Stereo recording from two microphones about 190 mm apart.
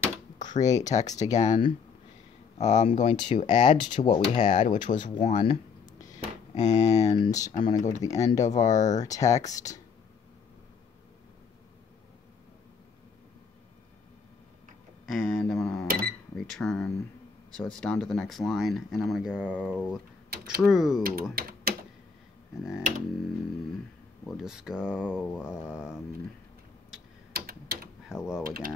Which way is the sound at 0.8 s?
40° left (ahead or behind).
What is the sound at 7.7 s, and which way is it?
Speech, 40° left (ahead or behind).